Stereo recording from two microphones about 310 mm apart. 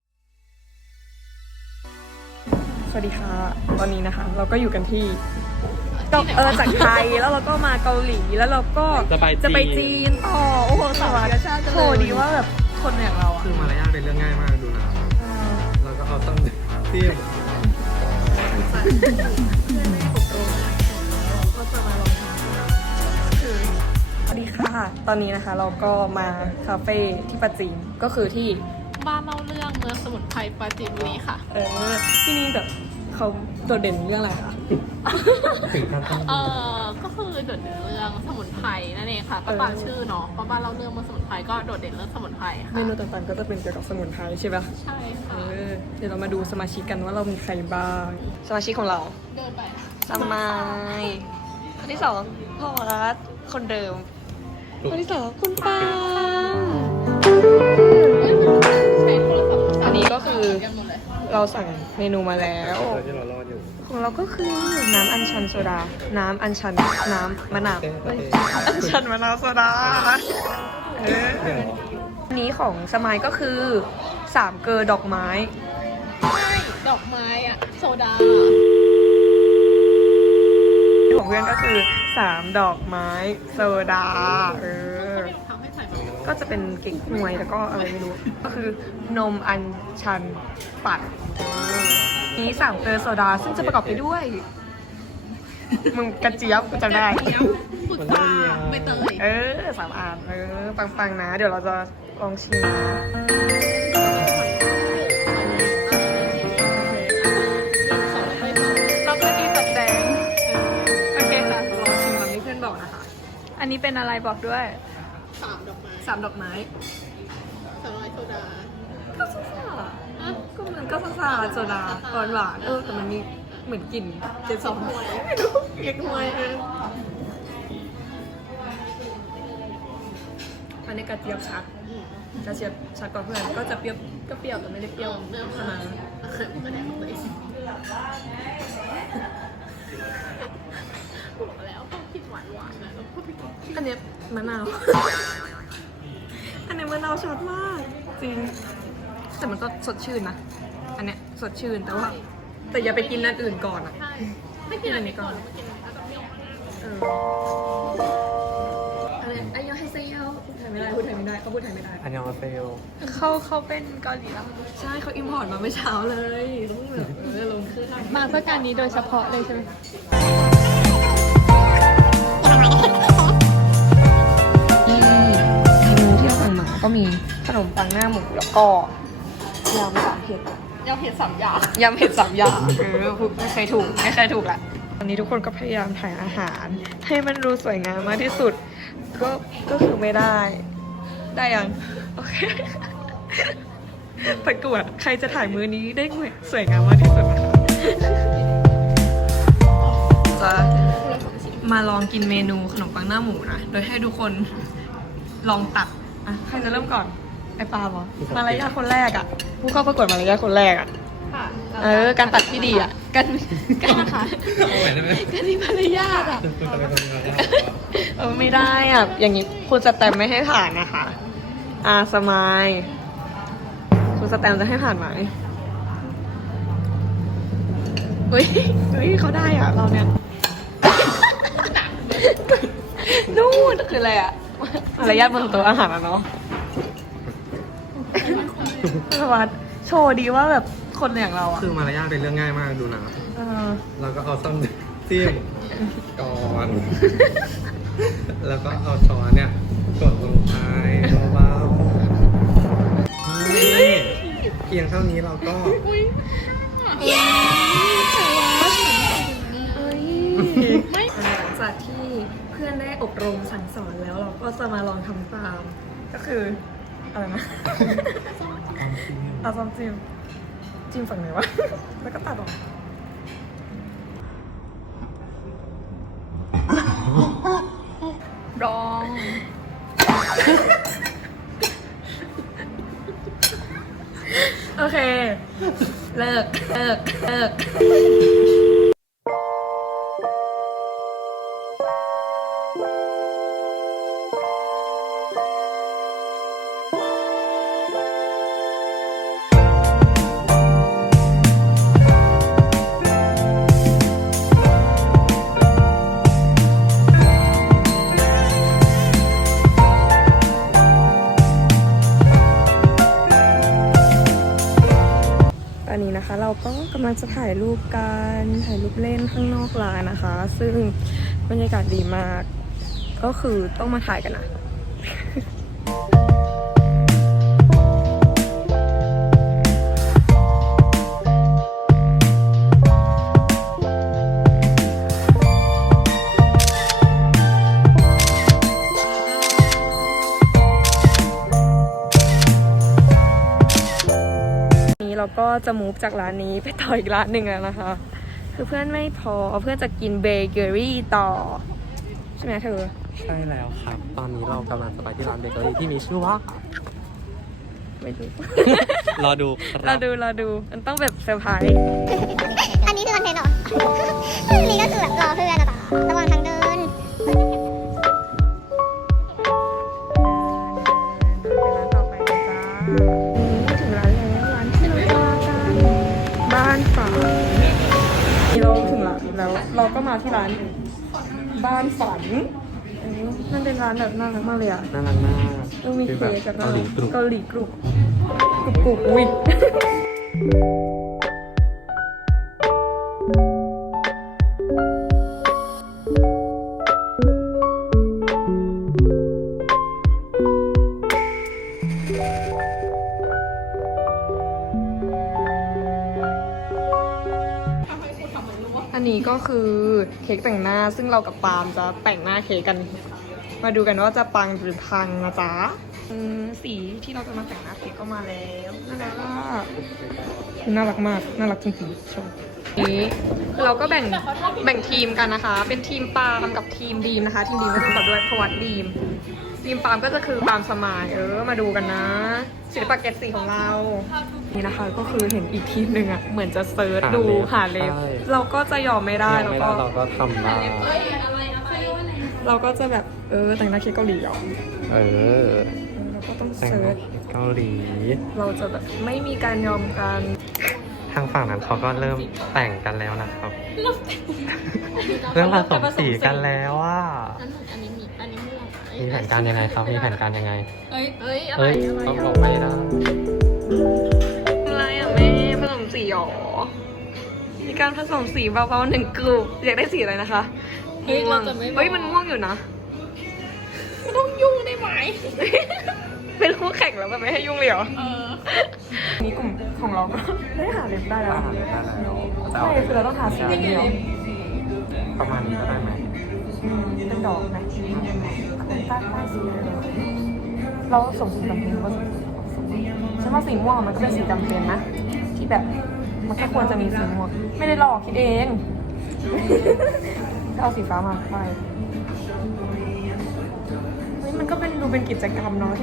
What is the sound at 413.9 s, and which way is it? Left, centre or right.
A woman's voice, centre.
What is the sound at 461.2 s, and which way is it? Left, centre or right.
A woman's voice, centre.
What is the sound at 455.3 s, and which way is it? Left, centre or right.
Speech, centre.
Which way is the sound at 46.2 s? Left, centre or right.
Centre.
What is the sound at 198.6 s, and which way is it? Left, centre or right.
Music, centre.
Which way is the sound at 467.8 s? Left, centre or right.
Centre.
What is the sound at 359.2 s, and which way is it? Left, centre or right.
Speech, right.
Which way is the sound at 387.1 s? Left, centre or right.
Centre.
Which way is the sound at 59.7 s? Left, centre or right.
Centre.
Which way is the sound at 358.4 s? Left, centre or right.
Centre.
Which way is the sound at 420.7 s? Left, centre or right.
Centre.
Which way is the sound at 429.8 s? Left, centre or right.
Centre.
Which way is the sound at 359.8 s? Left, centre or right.
Centre.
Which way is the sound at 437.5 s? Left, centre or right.
Centre.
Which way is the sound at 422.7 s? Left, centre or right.
Centre.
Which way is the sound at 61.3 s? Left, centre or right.
Centre.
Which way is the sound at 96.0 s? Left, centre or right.
Centre.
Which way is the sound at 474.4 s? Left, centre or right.
Centre.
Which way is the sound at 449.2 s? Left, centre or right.
Centre.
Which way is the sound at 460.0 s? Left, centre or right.
Centre.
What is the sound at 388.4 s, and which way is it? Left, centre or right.
Speech, centre.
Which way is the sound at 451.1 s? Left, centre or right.
Centre.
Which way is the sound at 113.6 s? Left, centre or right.
Centre.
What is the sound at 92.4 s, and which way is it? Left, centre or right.
A woman's voice, centre.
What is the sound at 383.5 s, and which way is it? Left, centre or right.
A woman's voice, centre.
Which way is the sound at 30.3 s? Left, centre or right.
Centre.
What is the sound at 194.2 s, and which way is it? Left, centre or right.
A woman's voice, centre.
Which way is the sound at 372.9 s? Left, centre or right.
Centre.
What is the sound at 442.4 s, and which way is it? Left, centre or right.
A woman's voice, centre.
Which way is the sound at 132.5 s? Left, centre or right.
Centre.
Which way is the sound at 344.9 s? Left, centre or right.
Centre.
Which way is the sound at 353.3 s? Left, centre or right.
Right.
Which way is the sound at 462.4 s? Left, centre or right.
Centre.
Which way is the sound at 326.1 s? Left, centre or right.
Centre.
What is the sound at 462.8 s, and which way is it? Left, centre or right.
Music, centre.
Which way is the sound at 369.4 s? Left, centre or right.
Centre.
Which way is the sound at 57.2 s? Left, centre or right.
Centre.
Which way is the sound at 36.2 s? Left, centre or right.
Centre.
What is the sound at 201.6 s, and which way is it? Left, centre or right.
A woman's voice, centre.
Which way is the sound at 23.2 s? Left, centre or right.
Centre.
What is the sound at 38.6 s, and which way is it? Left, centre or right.
A woman's voice, centre.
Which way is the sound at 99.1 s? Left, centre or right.
Centre.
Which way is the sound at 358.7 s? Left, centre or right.
Centre.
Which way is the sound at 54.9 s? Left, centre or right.
Centre.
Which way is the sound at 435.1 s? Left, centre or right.
Centre.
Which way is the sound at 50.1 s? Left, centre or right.
Centre.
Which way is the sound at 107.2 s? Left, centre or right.
Centre.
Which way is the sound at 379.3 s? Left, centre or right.
Centre.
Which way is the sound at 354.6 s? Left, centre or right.
Centre.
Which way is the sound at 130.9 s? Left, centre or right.
Centre.